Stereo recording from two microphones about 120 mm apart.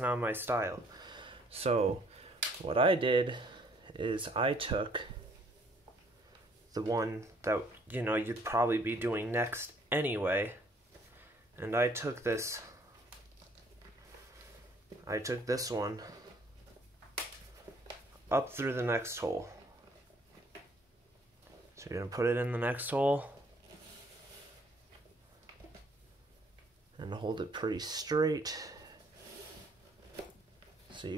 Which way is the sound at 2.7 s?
45° right (ahead or behind).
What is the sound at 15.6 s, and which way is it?
Speech, 30° right (ahead or behind).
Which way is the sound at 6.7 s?
30° right (ahead or behind).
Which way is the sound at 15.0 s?
25° right (ahead or behind).